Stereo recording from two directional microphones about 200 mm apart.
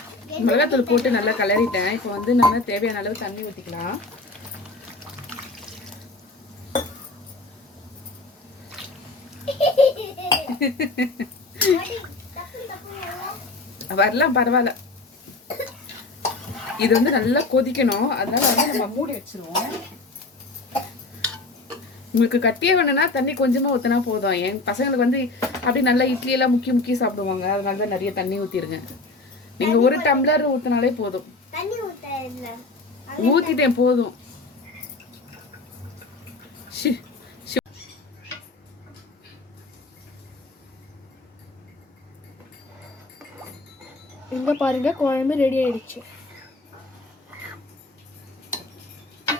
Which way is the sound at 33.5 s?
60° left (ahead or behind).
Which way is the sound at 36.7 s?
55° left (ahead or behind).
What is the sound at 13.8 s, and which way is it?
Speech, 55° left (ahead or behind).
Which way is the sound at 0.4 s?
60° left (ahead or behind).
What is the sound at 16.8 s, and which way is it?
Speech, 60° left (ahead or behind).